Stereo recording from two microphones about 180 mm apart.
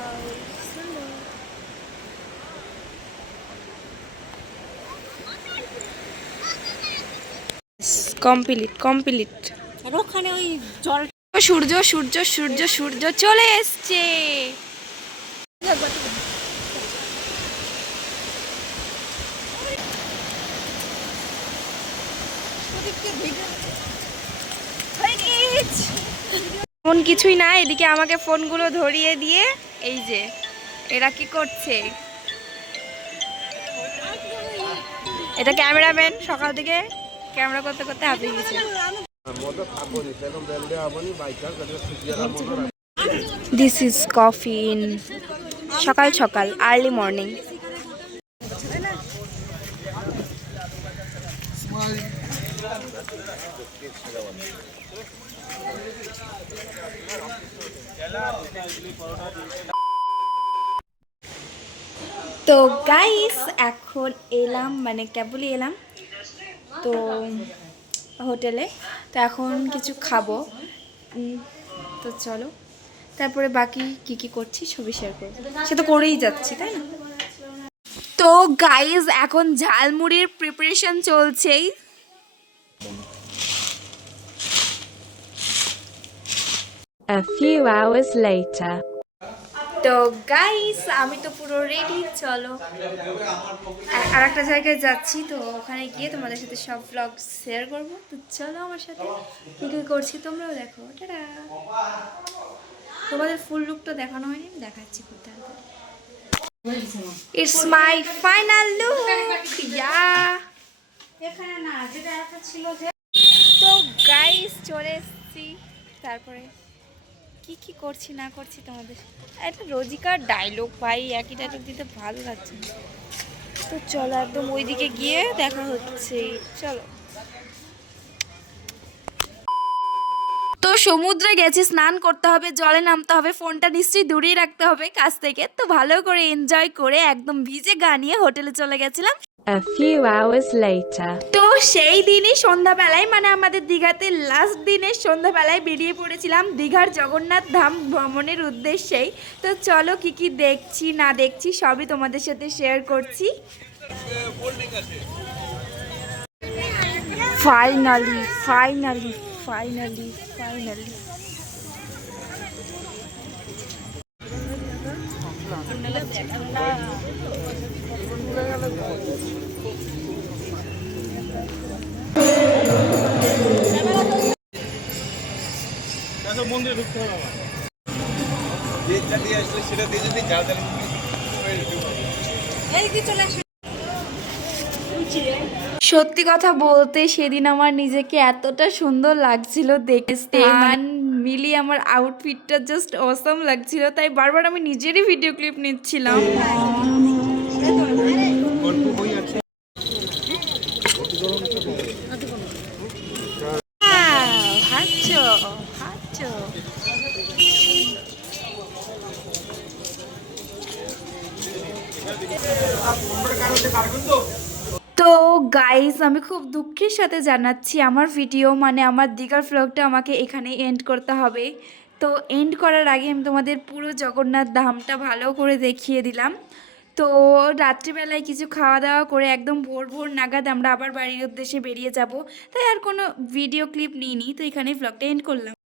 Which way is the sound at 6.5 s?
55° right (ahead or behind).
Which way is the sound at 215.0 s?
60° right (ahead or behind).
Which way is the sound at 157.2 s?
15° right (ahead or behind).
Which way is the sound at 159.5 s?
20° left (ahead or behind).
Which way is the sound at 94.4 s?
15° left (ahead or behind).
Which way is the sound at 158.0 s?
15° right (ahead or behind).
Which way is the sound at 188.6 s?
45° right (ahead or behind).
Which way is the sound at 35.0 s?
Centre (ahead or behind).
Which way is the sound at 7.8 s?
Centre (ahead or behind).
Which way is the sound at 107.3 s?
5° left (ahead or behind).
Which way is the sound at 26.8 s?
Centre (ahead or behind).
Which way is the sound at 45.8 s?
5° left (ahead or behind).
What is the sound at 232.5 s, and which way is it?
A woman's voice, 55° right (ahead or behind).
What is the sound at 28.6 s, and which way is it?
Speech, 10° left (ahead or behind).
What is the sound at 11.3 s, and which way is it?
Speech, centre (ahead or behind).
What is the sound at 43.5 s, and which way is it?
A woman's voice, 5° left (ahead or behind).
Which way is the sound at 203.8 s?
5° right (ahead or behind).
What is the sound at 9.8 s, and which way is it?
Speech, 35° right (ahead or behind).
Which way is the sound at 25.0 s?
5° right (ahead or behind).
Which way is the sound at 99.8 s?
10° left (ahead or behind).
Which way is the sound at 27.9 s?
Centre (ahead or behind).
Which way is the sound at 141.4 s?
55° right (ahead or behind).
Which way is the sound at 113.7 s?
Centre (ahead or behind).